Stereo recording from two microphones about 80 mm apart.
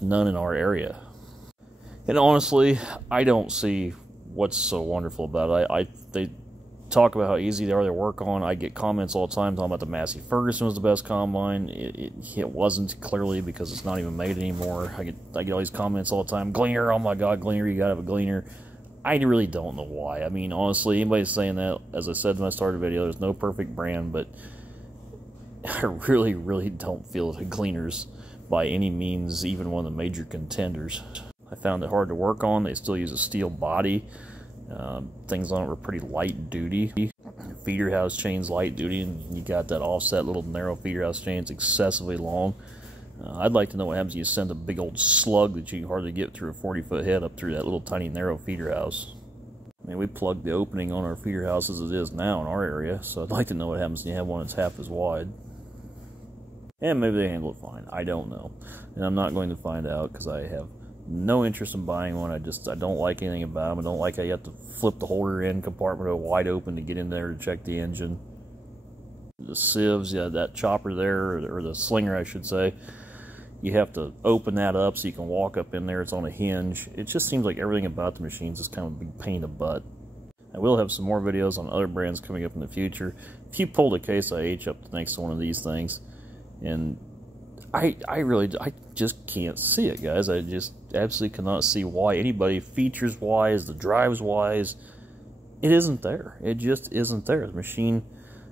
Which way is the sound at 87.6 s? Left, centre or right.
Right.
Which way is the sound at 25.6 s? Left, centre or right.
Right.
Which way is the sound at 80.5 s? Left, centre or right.
Right.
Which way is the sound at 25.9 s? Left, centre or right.
Right.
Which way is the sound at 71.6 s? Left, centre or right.
Centre.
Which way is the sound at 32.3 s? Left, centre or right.
Centre.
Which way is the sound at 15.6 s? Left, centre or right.
Right.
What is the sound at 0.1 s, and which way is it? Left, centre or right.
Speech, centre.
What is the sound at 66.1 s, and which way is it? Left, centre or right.
Speech, right.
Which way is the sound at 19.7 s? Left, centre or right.
Centre.